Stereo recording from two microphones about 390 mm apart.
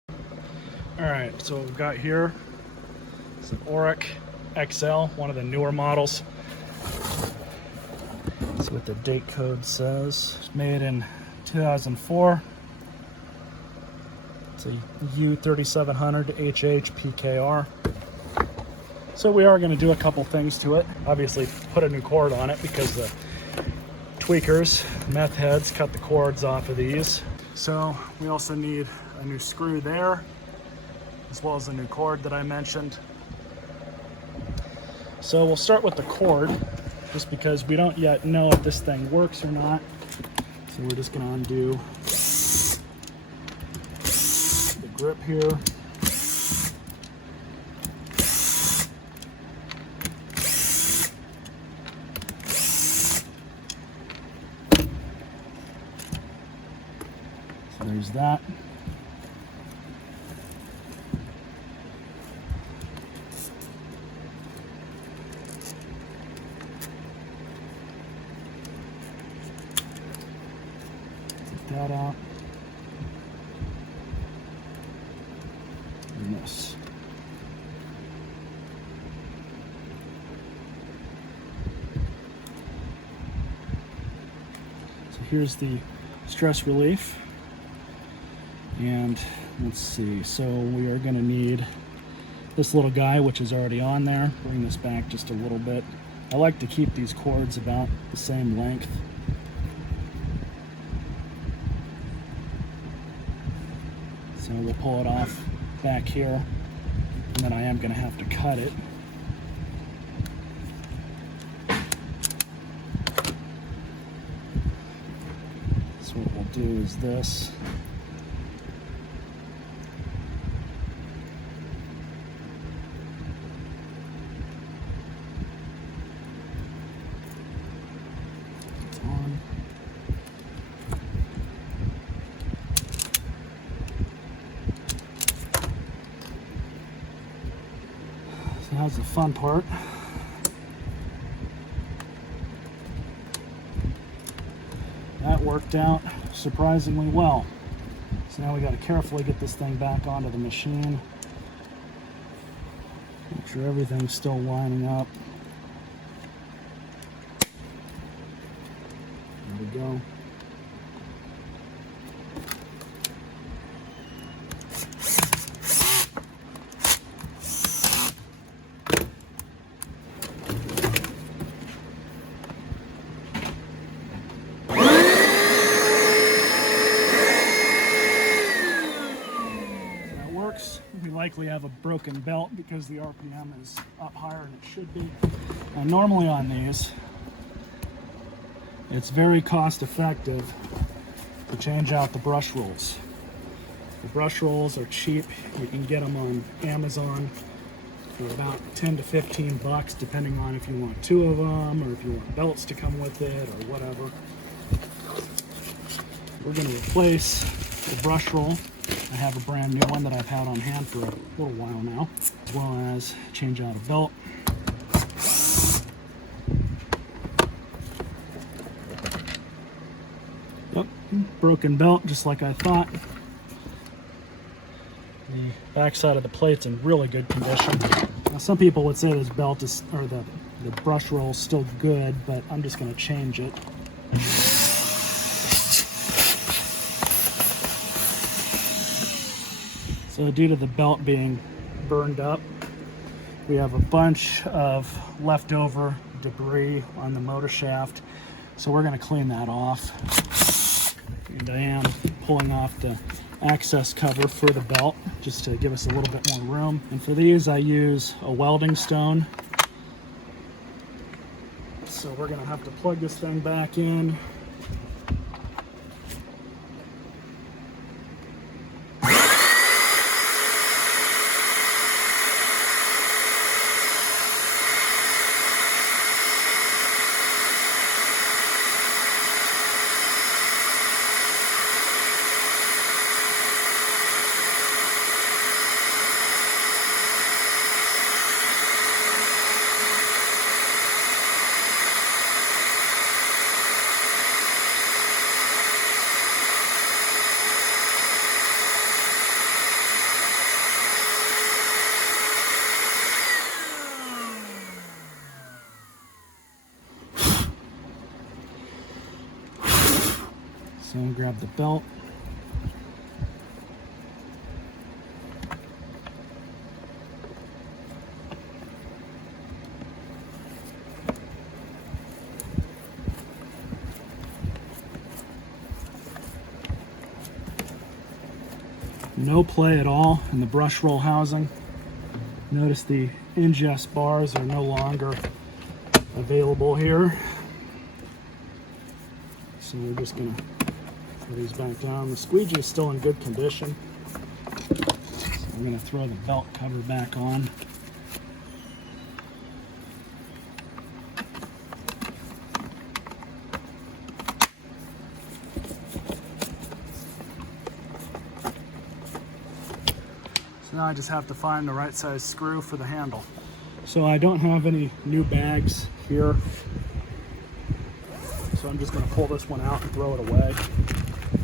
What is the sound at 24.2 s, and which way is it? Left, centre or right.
Speech, centre.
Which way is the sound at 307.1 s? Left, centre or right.
Centre.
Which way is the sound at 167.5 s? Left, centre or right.
Centre.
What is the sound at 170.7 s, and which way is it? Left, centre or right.
Typewriter, centre.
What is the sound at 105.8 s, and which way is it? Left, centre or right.
Speech, centre.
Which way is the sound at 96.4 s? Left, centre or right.
Centre.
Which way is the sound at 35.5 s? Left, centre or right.
Centre.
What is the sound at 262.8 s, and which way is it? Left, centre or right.
Speech, centre.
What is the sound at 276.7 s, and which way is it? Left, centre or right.
Hair dryer, centre.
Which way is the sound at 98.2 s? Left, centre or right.
Centre.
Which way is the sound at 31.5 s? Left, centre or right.
Centre.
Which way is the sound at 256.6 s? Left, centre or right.
Centre.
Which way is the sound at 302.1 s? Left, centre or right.
Centre.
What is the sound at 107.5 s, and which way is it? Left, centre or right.
Speech, centre.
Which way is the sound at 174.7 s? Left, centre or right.
Centre.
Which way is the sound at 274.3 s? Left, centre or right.
Centre.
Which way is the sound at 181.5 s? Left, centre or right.
Centre.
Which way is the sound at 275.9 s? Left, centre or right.
Centre.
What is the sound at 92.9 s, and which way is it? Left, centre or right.
Speech, centre.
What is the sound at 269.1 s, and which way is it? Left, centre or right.
Vacuum cleaner, centre.